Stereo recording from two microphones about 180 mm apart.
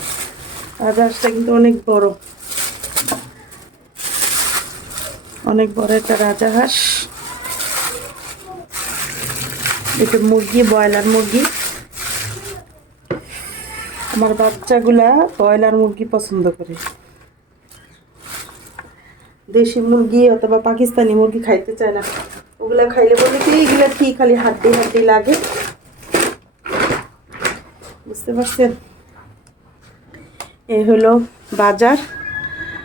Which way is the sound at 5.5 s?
45° right (ahead or behind).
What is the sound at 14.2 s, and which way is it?
Speech, 70° right (ahead or behind).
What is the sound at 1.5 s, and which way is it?
Speech, 55° right (ahead or behind).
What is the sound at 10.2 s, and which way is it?
Speech, 60° right (ahead or behind).